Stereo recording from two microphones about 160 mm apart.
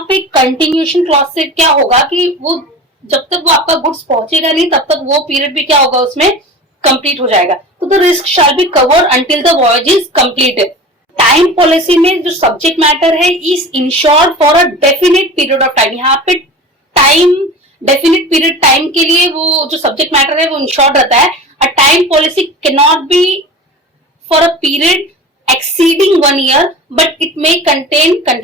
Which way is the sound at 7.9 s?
35° right (ahead or behind).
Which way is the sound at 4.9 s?
50° right (ahead or behind).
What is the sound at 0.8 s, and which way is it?
A woman's voice, 35° right (ahead or behind).